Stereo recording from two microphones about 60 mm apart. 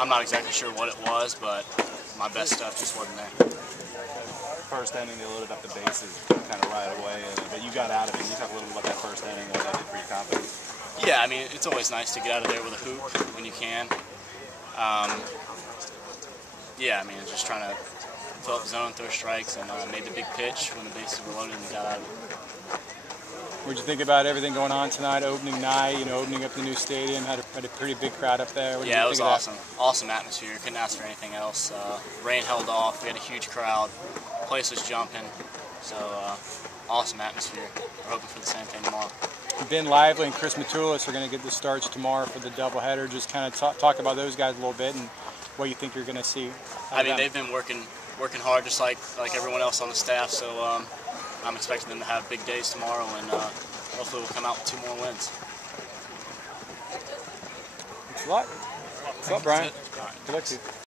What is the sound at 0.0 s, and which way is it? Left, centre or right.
Speech, centre.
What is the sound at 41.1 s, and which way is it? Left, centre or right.
Speech, right.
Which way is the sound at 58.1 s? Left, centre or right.
Right.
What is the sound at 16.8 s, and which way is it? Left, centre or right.
Speech, centre.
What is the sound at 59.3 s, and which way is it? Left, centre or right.
Speech, right.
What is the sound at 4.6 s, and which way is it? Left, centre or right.
Speech, right.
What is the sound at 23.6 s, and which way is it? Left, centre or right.
Speech, right.